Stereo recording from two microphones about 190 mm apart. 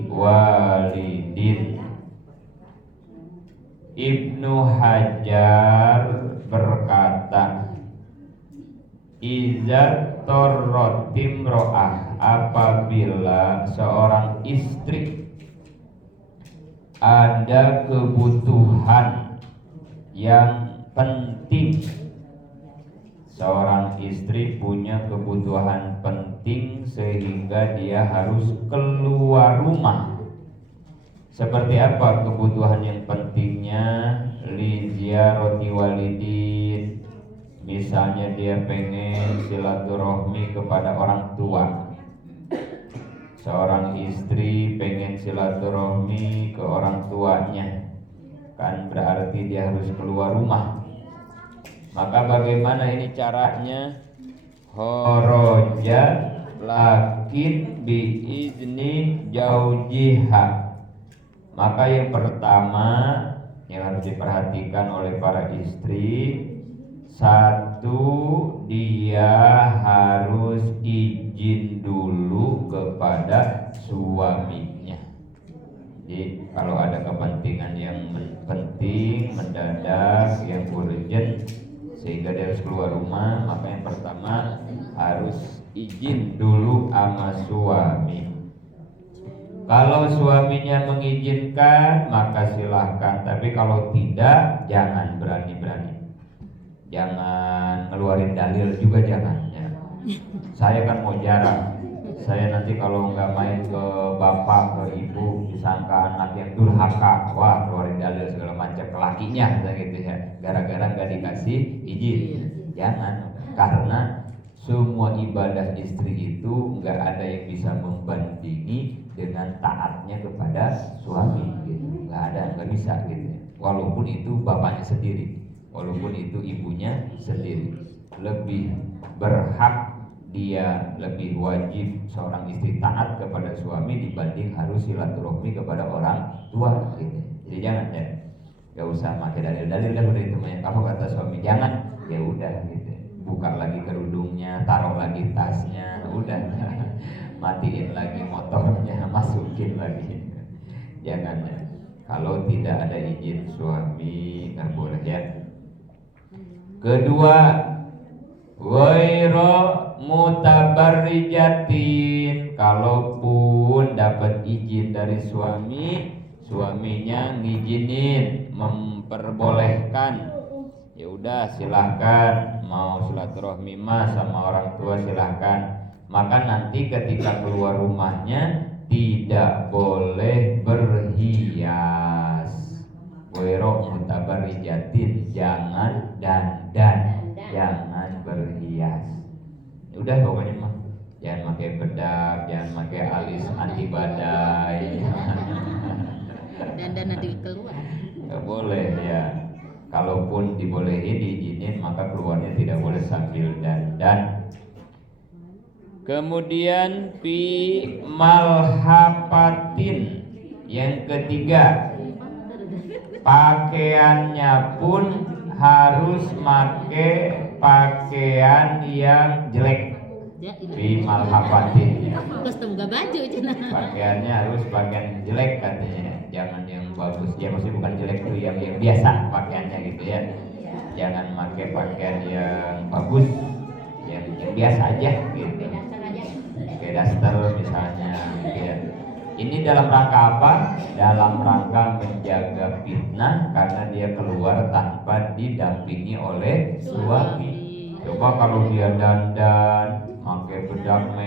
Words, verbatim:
walidin. Ibnu Hajar berkata, izat torrot timro'ah, apabila seorang istri ada kebutuhan yang penting, seorang istri punya kebutuhan penting sehingga dia harus keluar rumah. Seperti apa kebutuhan yang pentingnya? Li ziyarati walidin, misalnya dia pengen silaturahmi kepada orang tua. Seorang istri pengen silaturahmi ke orang tuanya, kan berarti dia harus keluar rumah. Maka bagaimana ini caranya? Kharaja lakin biizni jaujiha. Maka yang pertama yang harus diperhatikan oleh para istri, satu, dia harus izin dulu kepada suaminya. Jadi kalau ada kepentingan yang penting, mendadak, yang urgent, sehingga dia harus keluar rumah, maka yang pertama harus izin dulu sama suami. Kalau suaminya mengizinkan, maka silahkan. Tapi kalau tidak, jangan berani-berani. Jangan ngeluarin dalil juga, jangan ya. Saya kan mau jarang. Saya nanti kalau nggak main ke bapak, ke ibu, disangka anak yang durhaka. Wah, keluarin dalil segala macam ke lakinya, gitu ya. Gara-gara nggak dikasih izin. Jangan, karena semua ibadah istri itu nggak ada yang bisa membandingi dengan taatnya kepada suami, gitu. Nggak ada, nggak bisa gitu. Walaupun itu bapaknya sendiri, walaupun itu ibunya sendiri, lebih berhak dia, lebih wajib seorang istri taat kepada suami dibanding harus silaturahmi kepada orang tua, gitu. Jadi jangan ya, nggak usah pakai dalil-dalil lah udah itu. Kalau kata suami jangan, ya udah gitu. Buka lagi kerudungnya, taruh lagi tasnya, udah. Matiin lagi motornya, masukin lagi. Jangan ya. Kalau tidak ada izin suami, nggak boleh ya. Kedua, ghairu mutabarrijatin. Kalaupun dapat izin dari suami, suaminya ngizinin, memperbolehkan, ya udah silahkan, mau silaturahmi mas sama orang tua silahkan. Maka nanti ketika keluar rumahnya tidak boleh berhias. Ghairu mutabarrijatin, jangan dandan, jangan berhias. Udah pokoknya mah, jangan pakai bedak, jangan pakai alis anti badai. Dandan nanti keluar. Nggak boleh ya. Kalaupun dibolehin, diizinin, maka keluarnya tidak boleh sambil dandan. Kemudian fi malhafatin, yang ketiga, pakaiannya pun harus pakai pakaian yang jelek. Fi malhafatin, pakaiannya harus pakaian jelek katanya, jangan yang bagus. Ya maksudnya bukan jelek itu yang yang biasa pakaiannya gitu ya. Jangan pakai pakaian yang bagus, yang, yang biasa aja gitu. Kayak daster misalnya gitu ya. Ini dalam rangka apa? Dalam rangka menjaga fitnah, karena dia keluar tanpa didampingi oleh suami. Coba kalau dia dandan, pakai bedak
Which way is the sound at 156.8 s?
25° left (ahead or behind).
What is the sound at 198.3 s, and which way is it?
A man's voice, 25° left (ahead or behind).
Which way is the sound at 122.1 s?
25° left (ahead or behind).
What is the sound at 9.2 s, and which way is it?
A man's voice, 25° left (ahead or behind).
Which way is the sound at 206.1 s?
25° left (ahead or behind).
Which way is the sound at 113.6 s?
25° left (ahead or behind).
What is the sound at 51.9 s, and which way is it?
A man's voice, 25° left (ahead or behind).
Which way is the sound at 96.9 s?
25° left (ahead or behind).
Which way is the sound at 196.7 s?
50° left (ahead or behind).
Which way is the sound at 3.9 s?
25° left (ahead or behind).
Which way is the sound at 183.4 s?
30° left (ahead or behind).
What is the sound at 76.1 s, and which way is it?
A man's voice, 25° left (ahead or behind).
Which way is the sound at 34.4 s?
25° left (ahead or behind).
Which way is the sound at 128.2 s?
25° left (ahead or behind).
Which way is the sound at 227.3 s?
25° left (ahead or behind).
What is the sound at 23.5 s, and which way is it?
Speech, 25° left (ahead or behind).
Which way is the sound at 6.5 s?
25° left (ahead or behind).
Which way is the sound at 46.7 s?
25° left (ahead or behind).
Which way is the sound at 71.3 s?
25° left (ahead or behind).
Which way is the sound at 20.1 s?
25° left (ahead or behind).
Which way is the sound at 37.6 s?
25° left (ahead or behind).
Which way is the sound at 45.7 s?
25° left (ahead or behind).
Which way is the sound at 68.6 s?
25° left (ahead or behind).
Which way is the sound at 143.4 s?
25° left (ahead or behind).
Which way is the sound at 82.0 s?
25° left (ahead or behind).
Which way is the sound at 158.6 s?
25° left (ahead or behind).